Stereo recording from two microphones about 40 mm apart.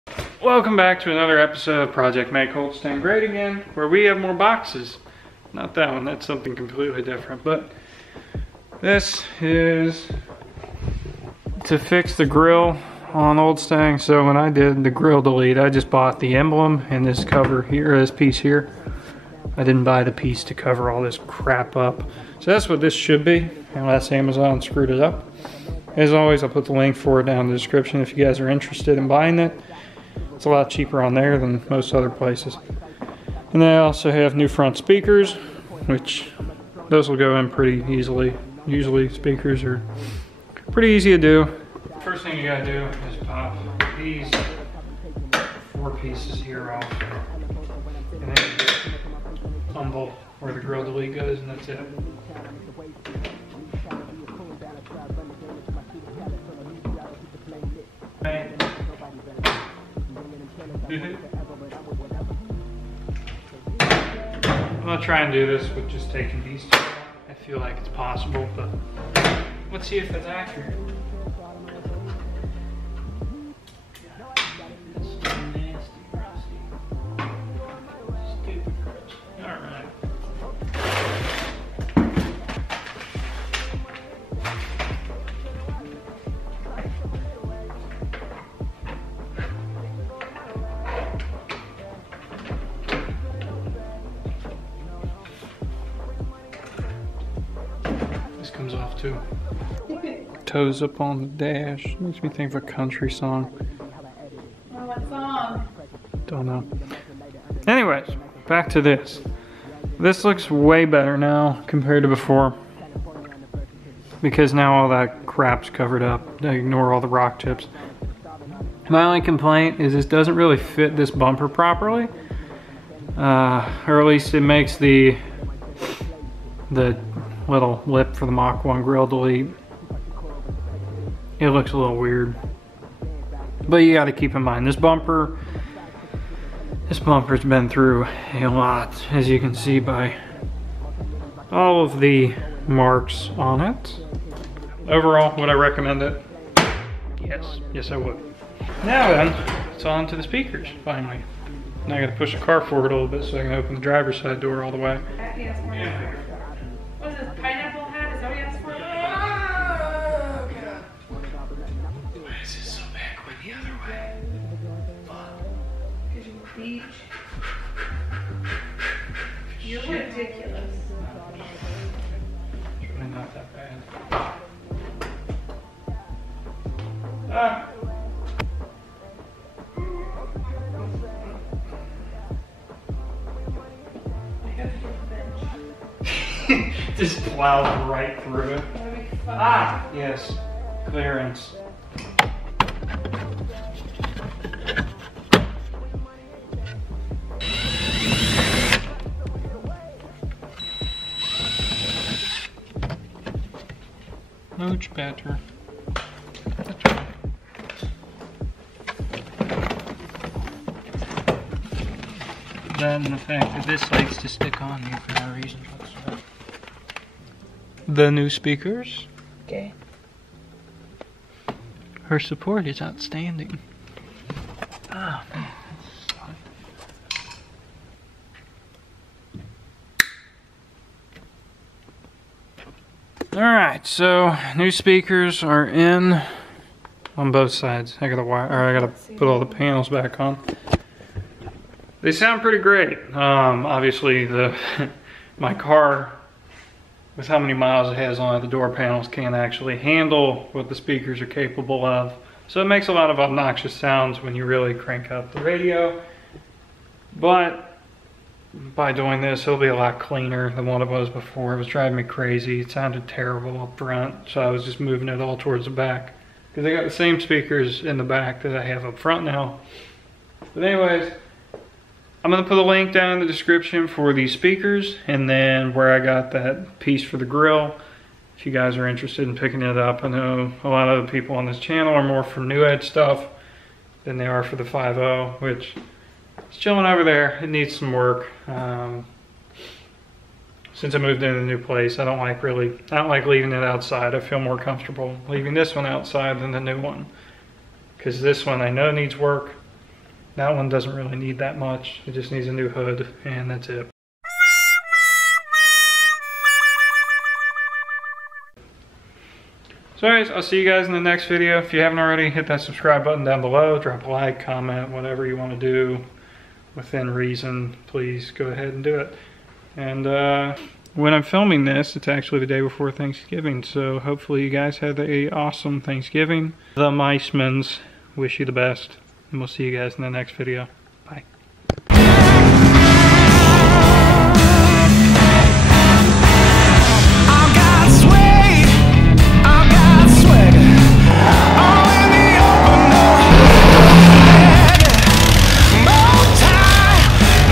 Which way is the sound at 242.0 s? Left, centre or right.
Centre.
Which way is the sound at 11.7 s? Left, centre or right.
Centre.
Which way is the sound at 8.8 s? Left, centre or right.
Right.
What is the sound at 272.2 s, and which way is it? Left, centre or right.
Speech, centre.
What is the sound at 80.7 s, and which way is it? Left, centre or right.
Drawer open or close, centre.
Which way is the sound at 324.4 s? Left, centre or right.
Centre.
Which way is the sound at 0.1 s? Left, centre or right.
Centre.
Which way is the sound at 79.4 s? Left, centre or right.
Centre.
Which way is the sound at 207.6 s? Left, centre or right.
Centre.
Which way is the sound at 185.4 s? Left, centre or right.
Centre.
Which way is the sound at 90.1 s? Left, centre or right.
Centre.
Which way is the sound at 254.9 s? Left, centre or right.
Centre.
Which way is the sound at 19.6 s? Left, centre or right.
Centre.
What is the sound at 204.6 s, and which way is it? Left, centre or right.
Speech, centre.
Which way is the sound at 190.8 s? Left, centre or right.
Centre.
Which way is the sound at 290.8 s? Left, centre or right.
Centre.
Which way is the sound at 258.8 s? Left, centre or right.
Centre.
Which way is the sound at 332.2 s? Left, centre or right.
Centre.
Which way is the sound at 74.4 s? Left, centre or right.
Centre.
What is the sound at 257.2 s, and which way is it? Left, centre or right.
Speech, centre.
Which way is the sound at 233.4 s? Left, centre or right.
Centre.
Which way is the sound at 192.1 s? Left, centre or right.
Centre.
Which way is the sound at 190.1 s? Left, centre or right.
Centre.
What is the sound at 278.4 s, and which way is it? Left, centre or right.
Speech, centre.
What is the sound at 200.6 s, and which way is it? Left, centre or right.
Drill, centre.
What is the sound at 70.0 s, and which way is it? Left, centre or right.
A man's voice, centre.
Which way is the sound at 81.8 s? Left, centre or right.
Centre.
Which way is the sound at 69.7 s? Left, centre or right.
Centre.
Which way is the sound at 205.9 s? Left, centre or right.
Centre.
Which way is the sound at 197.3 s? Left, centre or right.
Centre.